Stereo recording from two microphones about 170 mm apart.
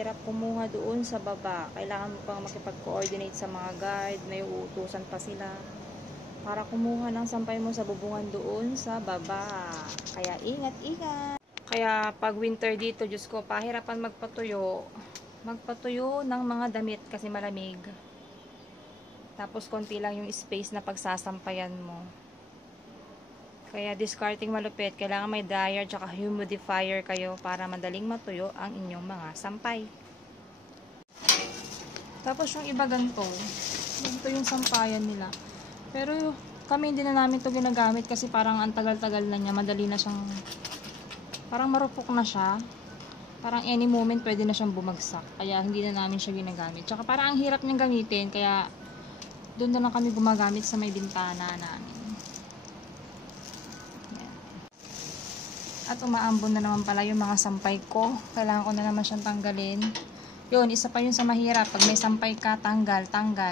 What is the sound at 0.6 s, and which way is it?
A woman's voice, 10° right (ahead or behind).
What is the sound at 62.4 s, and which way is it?
A woman's voice, 25° left (ahead or behind).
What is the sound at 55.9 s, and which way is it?
A woman's voice, 25° left (ahead or behind).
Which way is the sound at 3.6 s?
5° right (ahead or behind).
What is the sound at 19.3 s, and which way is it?
Speech, 5° left (ahead or behind).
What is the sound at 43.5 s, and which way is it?
A woman's voice, 35° left (ahead or behind).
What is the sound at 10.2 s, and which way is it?
Speech, 15° left (ahead or behind).